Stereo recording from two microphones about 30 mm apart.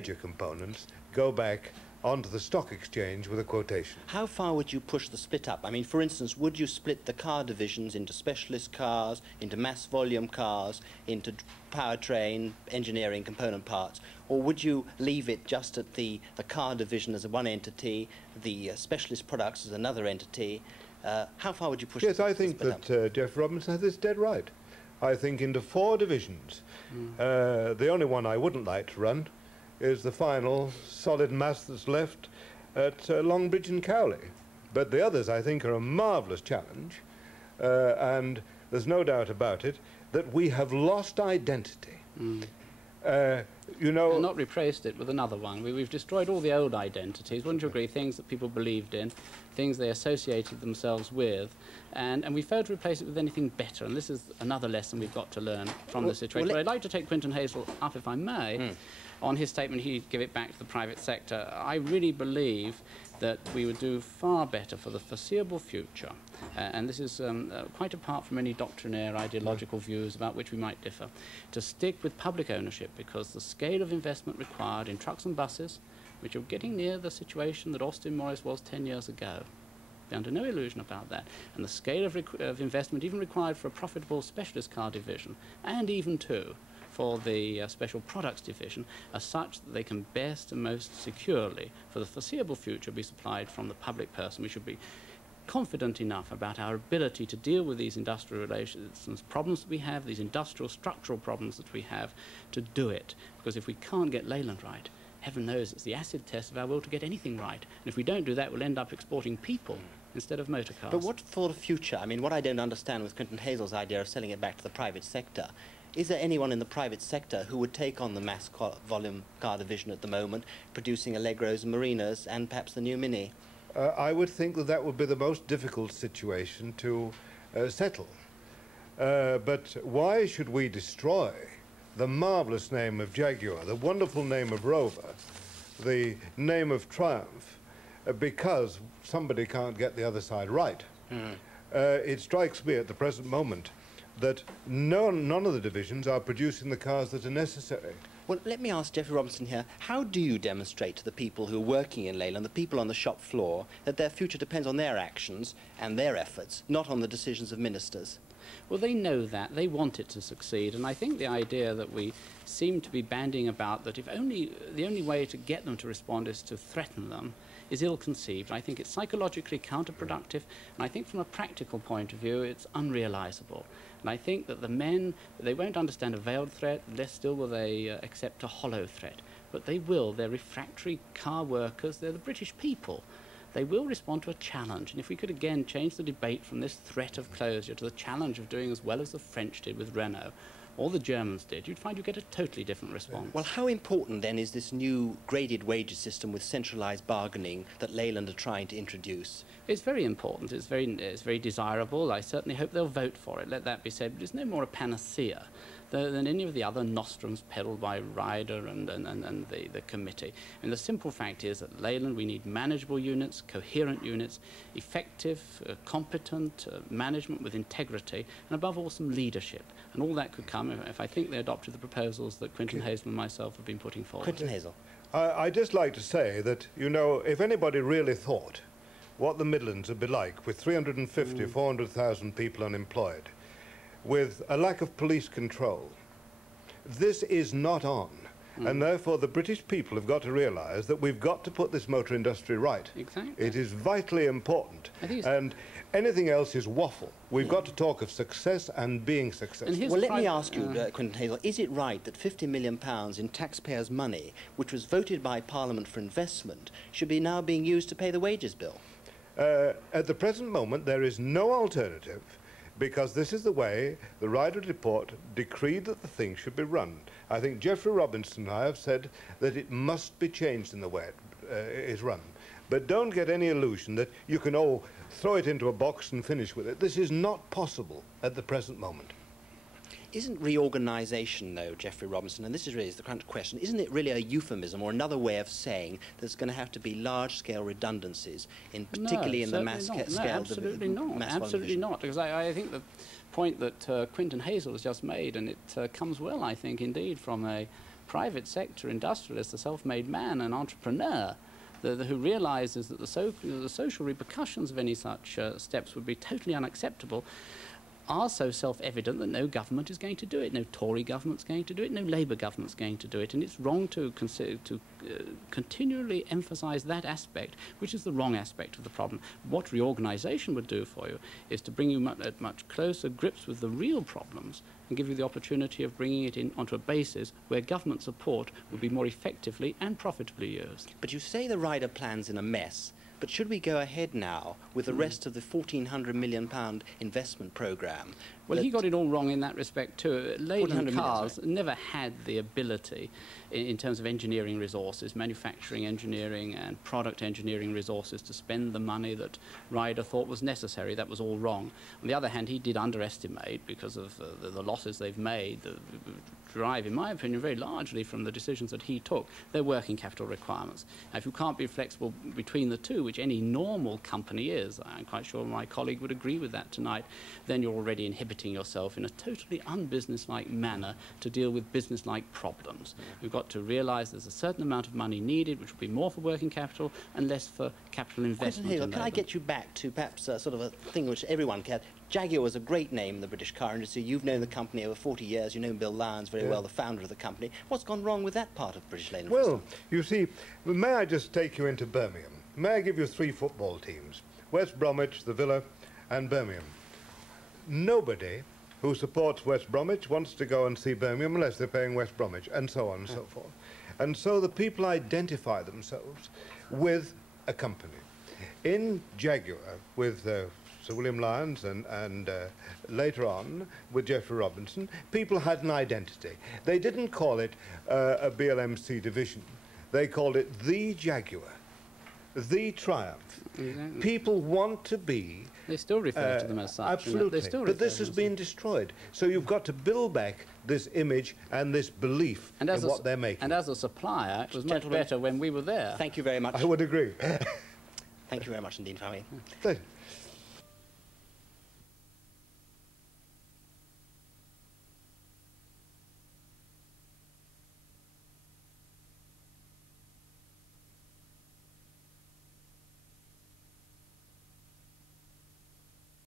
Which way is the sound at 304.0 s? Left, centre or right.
Centre.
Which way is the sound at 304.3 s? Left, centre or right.
Right.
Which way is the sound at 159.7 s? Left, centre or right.
Right.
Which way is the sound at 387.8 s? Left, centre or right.
Right.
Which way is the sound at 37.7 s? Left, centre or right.
Centre.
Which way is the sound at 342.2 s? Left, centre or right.
Right.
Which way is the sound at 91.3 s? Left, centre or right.
Right.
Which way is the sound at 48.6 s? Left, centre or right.
Right.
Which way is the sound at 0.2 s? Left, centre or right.
Right.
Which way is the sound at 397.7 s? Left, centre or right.
Right.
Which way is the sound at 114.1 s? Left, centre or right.
Right.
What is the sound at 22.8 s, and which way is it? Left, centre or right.
Speech, right.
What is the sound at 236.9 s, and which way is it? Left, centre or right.
Speech, right.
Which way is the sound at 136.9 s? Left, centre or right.
Right.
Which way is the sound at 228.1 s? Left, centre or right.
Right.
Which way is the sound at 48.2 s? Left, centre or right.
Centre.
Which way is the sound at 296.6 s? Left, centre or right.
Right.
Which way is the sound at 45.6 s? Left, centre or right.
Right.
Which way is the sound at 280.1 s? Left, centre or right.
Right.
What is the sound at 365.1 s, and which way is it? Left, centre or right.
Speech, right.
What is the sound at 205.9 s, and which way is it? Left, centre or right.
Speech, right.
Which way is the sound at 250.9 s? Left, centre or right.
Right.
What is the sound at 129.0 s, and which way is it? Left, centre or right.
Speech, right.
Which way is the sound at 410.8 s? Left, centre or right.
Right.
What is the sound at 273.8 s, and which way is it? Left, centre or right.
Speech, right.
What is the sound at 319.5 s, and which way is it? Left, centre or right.
Speech, right.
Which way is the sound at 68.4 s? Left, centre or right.
Right.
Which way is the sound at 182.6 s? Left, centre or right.
Right.